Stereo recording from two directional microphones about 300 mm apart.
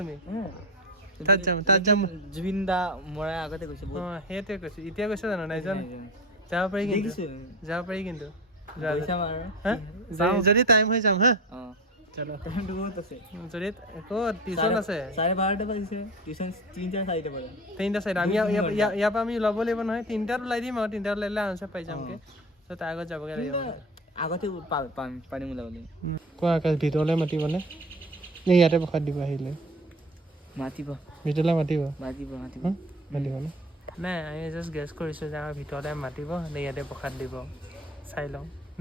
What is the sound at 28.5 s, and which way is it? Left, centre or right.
Speech, centre.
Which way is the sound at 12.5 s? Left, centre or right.
Centre.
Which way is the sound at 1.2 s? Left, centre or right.
Right.